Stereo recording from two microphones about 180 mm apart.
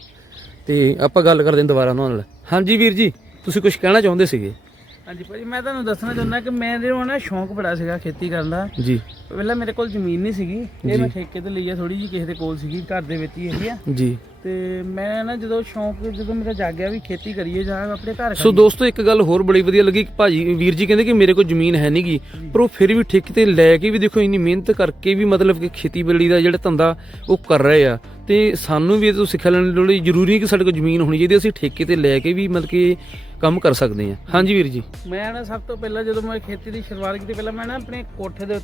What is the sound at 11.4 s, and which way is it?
Speech, 30° right (ahead or behind).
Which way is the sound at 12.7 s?
10° right (ahead or behind).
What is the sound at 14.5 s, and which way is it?
A man's voice, 15° right (ahead or behind).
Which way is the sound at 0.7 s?
20° right (ahead or behind).